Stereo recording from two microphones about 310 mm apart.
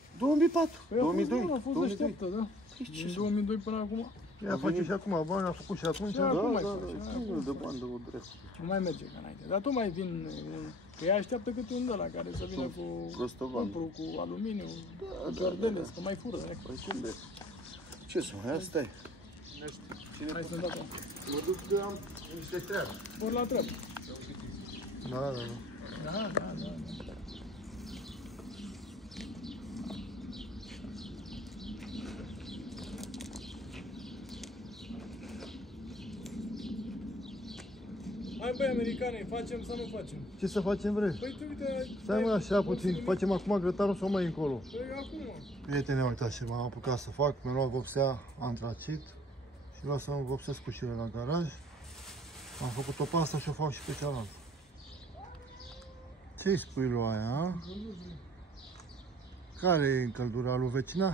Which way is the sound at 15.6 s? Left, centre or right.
Centre.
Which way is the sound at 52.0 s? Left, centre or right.
Centre.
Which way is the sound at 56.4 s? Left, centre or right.
Centre.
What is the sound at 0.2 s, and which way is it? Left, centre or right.
Speech, centre.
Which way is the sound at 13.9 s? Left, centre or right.
Left.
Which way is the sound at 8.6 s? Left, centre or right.
Left.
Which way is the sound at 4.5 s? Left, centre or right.
Centre.